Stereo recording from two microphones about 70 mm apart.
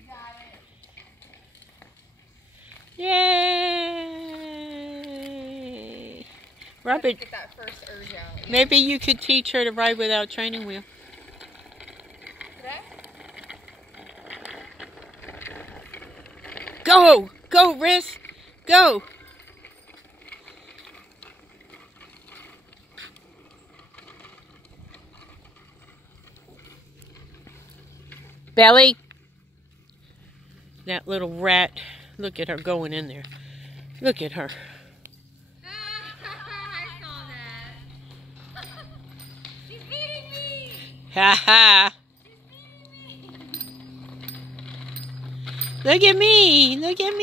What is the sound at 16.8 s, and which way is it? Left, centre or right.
Speech, centre.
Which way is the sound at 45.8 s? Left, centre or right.
Centre.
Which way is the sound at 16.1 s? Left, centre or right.
Centre.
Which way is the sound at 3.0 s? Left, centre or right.
Centre.